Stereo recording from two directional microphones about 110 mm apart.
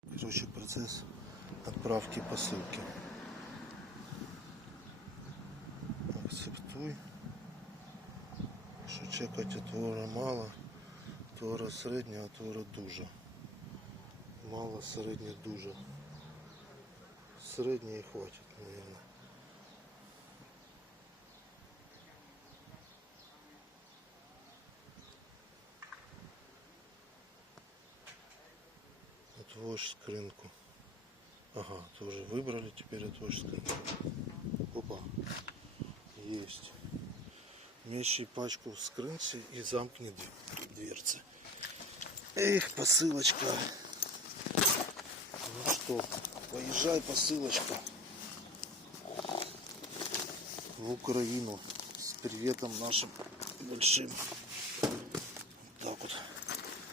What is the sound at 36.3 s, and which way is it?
Speech, 50° right (ahead or behind).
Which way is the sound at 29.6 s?
45° right (ahead or behind).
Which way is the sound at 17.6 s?
25° right (ahead or behind).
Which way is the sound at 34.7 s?
50° right (ahead or behind).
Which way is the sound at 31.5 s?
50° right (ahead or behind).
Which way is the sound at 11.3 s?
30° right (ahead or behind).